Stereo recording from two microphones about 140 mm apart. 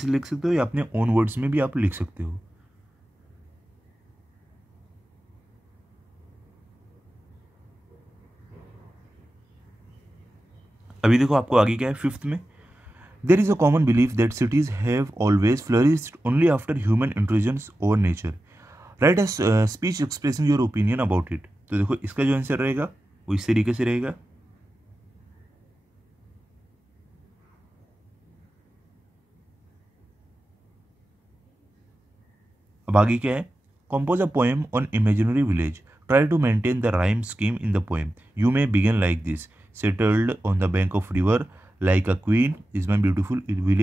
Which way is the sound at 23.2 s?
5° right (ahead or behind).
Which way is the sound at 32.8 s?
10° right (ahead or behind).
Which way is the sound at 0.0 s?
5° right (ahead or behind).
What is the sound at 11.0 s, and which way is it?
Speech, 5° right (ahead or behind).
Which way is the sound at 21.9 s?
10° right (ahead or behind).